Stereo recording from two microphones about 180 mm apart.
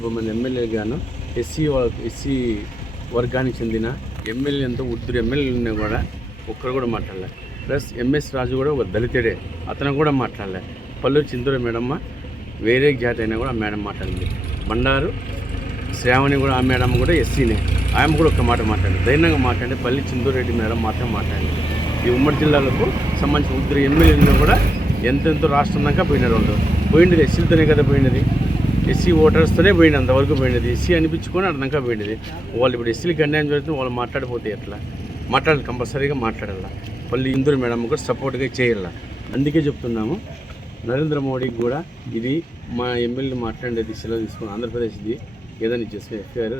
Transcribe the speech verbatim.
మంది ఎమ్మెల్యే గాను SC SC వర్గానికి చెందిన ఎమ్మెల్యే ఎంతో ఉద్దరు ఎమ్మెల్యేలు ఉన్నా కూడా ఒక్కరు కూడా మాట్లాడలే. ప్లస్ ఎంఎస్ రాజు కూడా ఒక దళితుడే, అతను కూడా మాట్లాడలే. పల్లె చింతూరు మేడమ్మ వేరే జాతి అయినా కూడా ఆ మేడం మాట్లాడింది. బండారు శ్రావణి కూడా ఆ మేడం కూడా ఎస్సీనే, ఆమె కూడా ఒక మాట మాట్లాడింది. ధైర్యంగా మాట్లాడి పల్లి చింతూరెడ్డి మేడం మాత్రం మాట్లాడింది. ఈ ఉమ్మడి జిల్లాలకు సంబంధించిన ఉద్దరు ఎమ్మెల్యేలను కూడా ఎంతెంతో రాష్ట్రం దాకా పోయినారు. వాళ్ళు పోయినది ఎస్సీలతోనే కదా పోయినది, ఎస్సీ ఓటర్స్తోనే పోయింది, అంతవరకు పోయినది. ఎస్సీ అనిపించుకొని అర్థంకా పోయినది. వాళ్ళు ఇప్పుడు ఎస్సీలకి అన్యాయం జరుగుతుంది, వాళ్ళు మాట్లాడిపోతే ఎట్లా? మాట్లాడాలి, కంపల్సరీగా మాట్లాడాల. పల్లి చింతూరు మేడం కూడా సపోర్ట్గా చేయాల. అందుకే చెప్తున్నాము, నరేంద్ర మోడీకి కూడా ఇది మా ఎమ్మెల్యే మాట్లాడేది సెలవు తీసుకుని ఆంధ్రప్రదేశ్ది ఏదైనా చేస్తే ఎఫ్ఐఆర్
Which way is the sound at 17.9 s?
5° left (ahead or behind).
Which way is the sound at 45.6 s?
15° left (ahead or behind).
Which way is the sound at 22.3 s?
5° left (ahead or behind).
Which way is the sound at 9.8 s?
5° left (ahead or behind).